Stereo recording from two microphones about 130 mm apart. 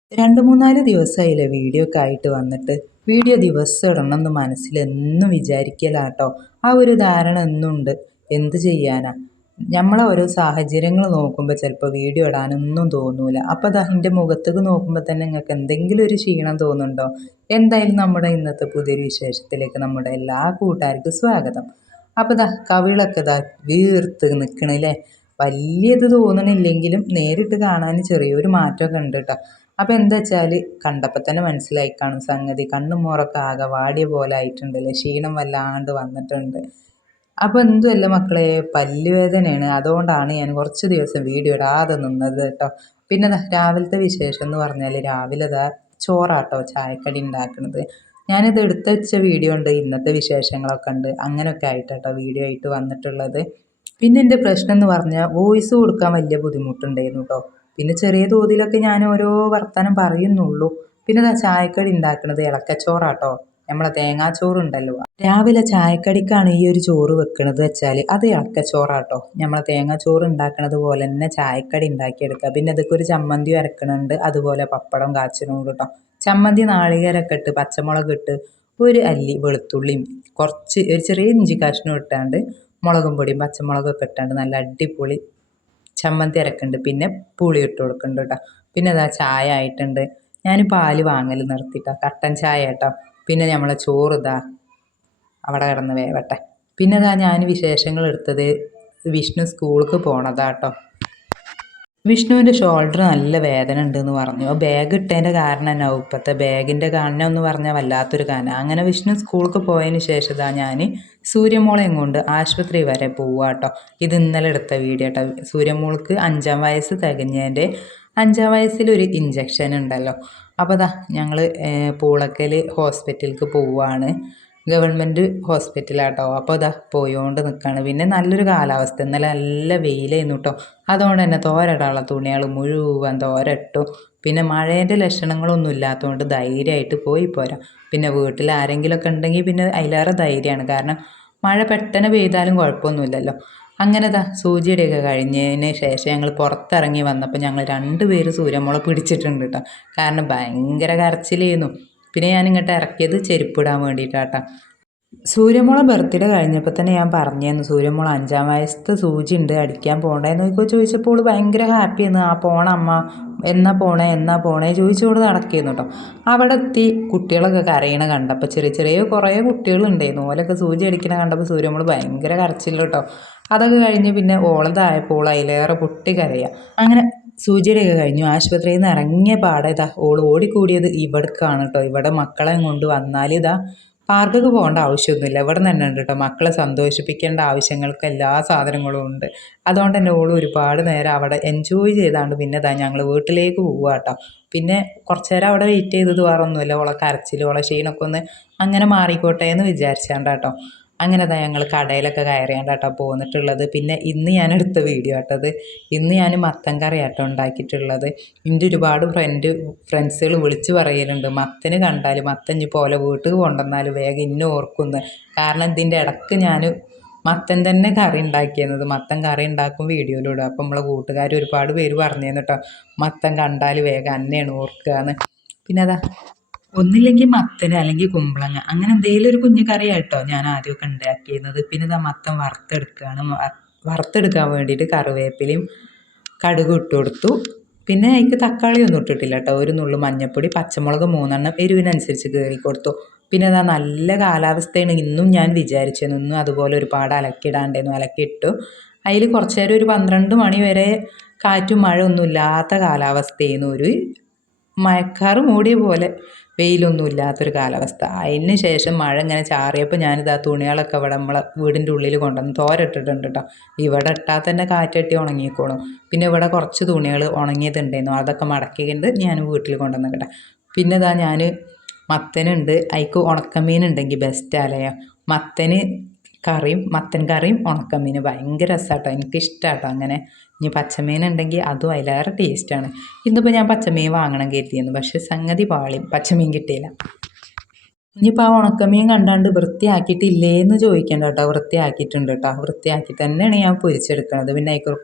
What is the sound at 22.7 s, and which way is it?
Speech, 30° left (ahead or behind).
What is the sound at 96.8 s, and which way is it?
Speech, 40° left (ahead or behind).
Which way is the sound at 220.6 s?
45° left (ahead or behind).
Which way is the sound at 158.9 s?
40° left (ahead or behind).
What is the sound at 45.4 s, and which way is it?
Speech, 35° left (ahead or behind).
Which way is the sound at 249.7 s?
50° left (ahead or behind).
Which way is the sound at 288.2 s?
40° left (ahead or behind).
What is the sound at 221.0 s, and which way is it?
Speech, 60° left (ahead or behind).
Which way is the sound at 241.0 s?
35° left (ahead or behind).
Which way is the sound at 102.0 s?
45° left (ahead or behind).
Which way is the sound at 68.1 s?
40° left (ahead or behind).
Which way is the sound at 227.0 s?
50° left (ahead or behind).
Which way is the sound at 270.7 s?
45° left (ahead or behind).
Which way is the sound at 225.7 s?
55° left (ahead or behind).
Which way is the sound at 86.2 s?
50° left (ahead or behind).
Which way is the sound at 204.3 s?
55° left (ahead or behind).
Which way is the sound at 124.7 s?
40° left (ahead or behind).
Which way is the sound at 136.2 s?
50° left (ahead or behind).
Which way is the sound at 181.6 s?
45° left (ahead or behind).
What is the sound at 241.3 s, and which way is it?
Speech, 55° left (ahead or behind).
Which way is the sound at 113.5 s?
55° left (ahead or behind).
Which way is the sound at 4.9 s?
35° left (ahead or behind).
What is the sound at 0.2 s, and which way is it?
Speech, 45° left (ahead or behind).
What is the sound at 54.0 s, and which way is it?
Speech, 25° left (ahead or behind).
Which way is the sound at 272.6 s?
55° left (ahead or behind).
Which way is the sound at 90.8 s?
50° left (ahead or behind).